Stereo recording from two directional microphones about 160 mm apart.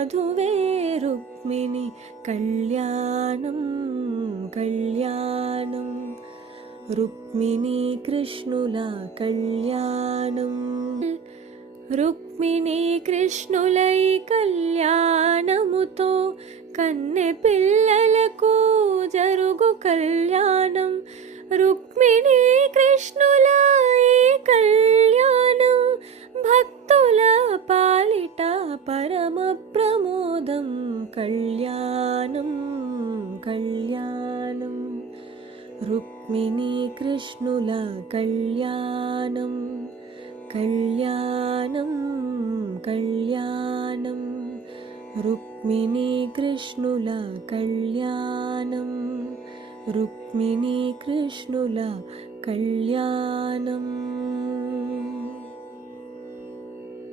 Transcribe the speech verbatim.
मधुवे रुक्मिणी कल्याणं कल्याणं रुक्मिणी कृष्णुल कल्याणं रुक्मिणी कृष्णुलै कल्याणमुतो कन्ने पिल्ललकु जरुगु कल्याणं रुक्मिणी कृष्णुलै कल्याणं भक्तुल पालिट परम प्रमोदं कल्याणं कल्याणं रुक्मिणी कृष्णुल कल्याणं कल्याणं कल्याणं रुक्मिणी कृष्णुल कल्याणं रुक्मिणी कृष्णुल कल्याणं।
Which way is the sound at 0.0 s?
45° right (ahead or behind).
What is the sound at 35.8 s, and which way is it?
Music, 35° right (ahead or behind).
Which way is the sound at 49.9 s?
35° right (ahead or behind).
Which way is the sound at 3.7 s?
30° right (ahead or behind).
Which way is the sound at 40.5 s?
35° right (ahead or behind).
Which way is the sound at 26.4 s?
45° right (ahead or behind).